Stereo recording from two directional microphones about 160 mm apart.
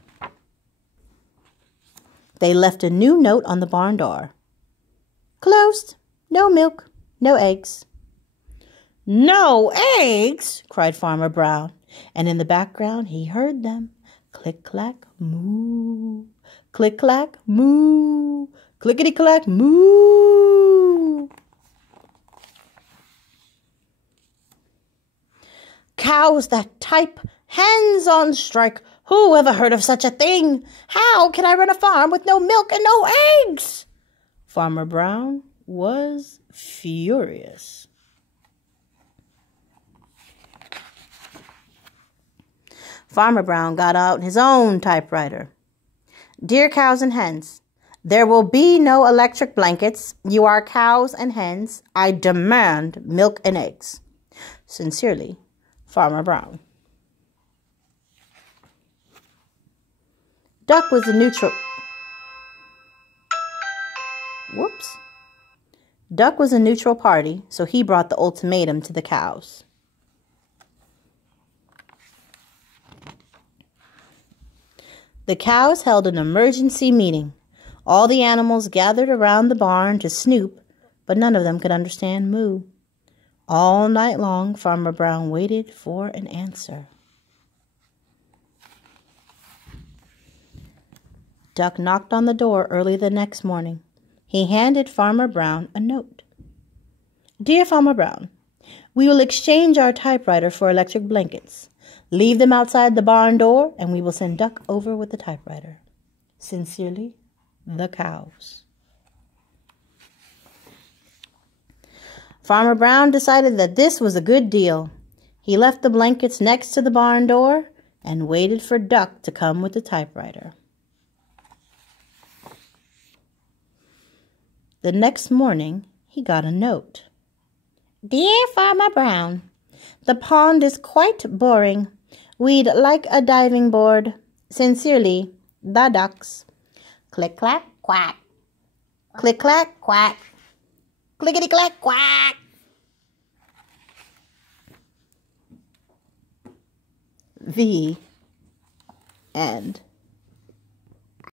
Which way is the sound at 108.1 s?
40° left (ahead or behind).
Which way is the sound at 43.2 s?
20° left (ahead or behind).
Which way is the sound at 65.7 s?
25° left (ahead or behind).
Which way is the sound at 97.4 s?
35° left (ahead or behind).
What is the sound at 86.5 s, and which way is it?
A woman's voice, 30° left (ahead or behind).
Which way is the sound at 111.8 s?
25° left (ahead or behind).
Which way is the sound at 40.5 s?
20° right (ahead or behind).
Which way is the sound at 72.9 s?
5° right (ahead or behind).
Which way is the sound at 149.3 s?
30° left (ahead or behind).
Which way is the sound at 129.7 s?
35° left (ahead or behind).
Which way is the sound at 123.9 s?
30° left (ahead or behind).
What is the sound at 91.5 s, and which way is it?
A woman's voice, 25° left (ahead or behind).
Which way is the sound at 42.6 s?
25° left (ahead or behind).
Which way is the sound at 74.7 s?
30° left (ahead or behind).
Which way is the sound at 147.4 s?
30° left (ahead or behind).